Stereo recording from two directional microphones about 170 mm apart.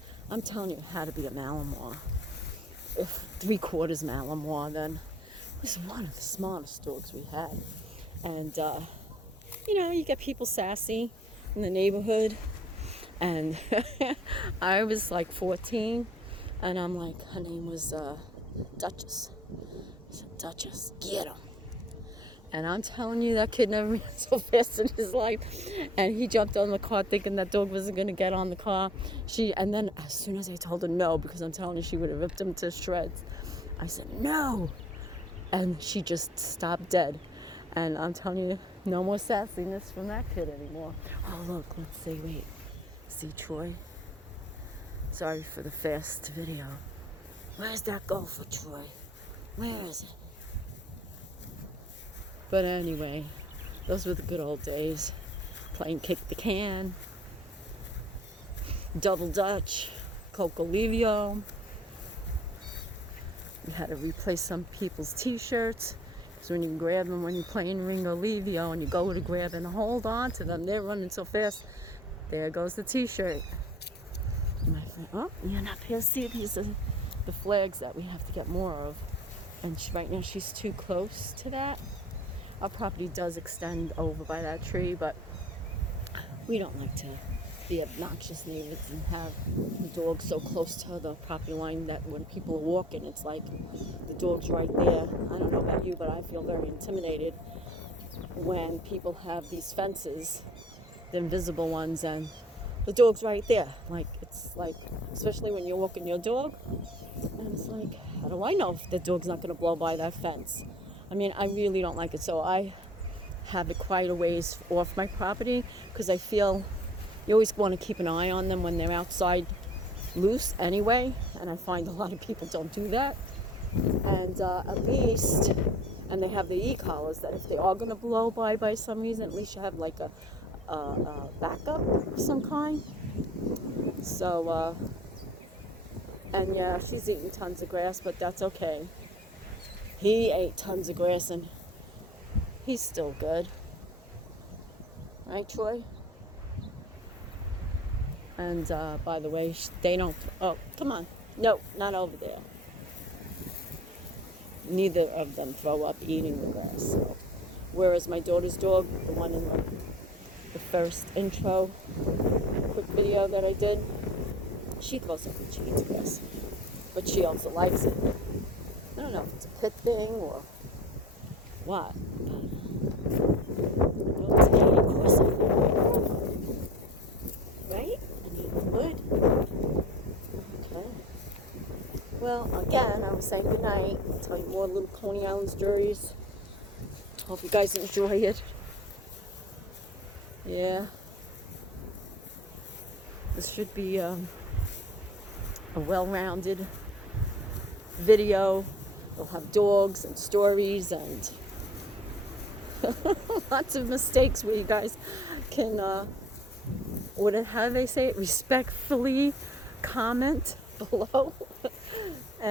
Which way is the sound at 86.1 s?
35° right (ahead or behind).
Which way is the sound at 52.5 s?
30° right (ahead or behind).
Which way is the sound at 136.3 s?
15° right (ahead or behind).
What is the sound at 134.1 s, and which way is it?
Speech, 20° right (ahead or behind).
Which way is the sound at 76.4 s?
25° right (ahead or behind).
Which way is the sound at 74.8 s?
15° right (ahead or behind).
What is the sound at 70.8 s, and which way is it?
Speech, 25° right (ahead or behind).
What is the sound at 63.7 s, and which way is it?
Speech, 20° right (ahead or behind).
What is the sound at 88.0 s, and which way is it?
Speech, 25° right (ahead or behind).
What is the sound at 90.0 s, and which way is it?
Speech, 25° right (ahead or behind).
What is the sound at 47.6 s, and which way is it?
Speech, 20° right (ahead or behind).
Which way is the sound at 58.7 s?
30° right (ahead or behind).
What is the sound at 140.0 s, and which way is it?
Speech, 25° right (ahead or behind).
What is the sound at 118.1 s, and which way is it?
Speech, 35° right (ahead or behind).